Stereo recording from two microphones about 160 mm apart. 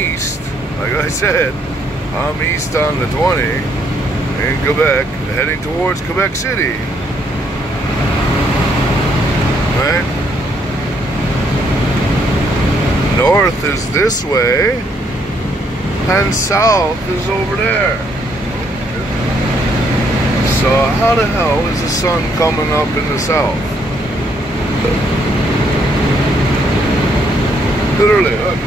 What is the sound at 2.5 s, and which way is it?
Speech, 20° left (ahead or behind).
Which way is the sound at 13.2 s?
15° left (ahead or behind).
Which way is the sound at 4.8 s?
10° left (ahead or behind).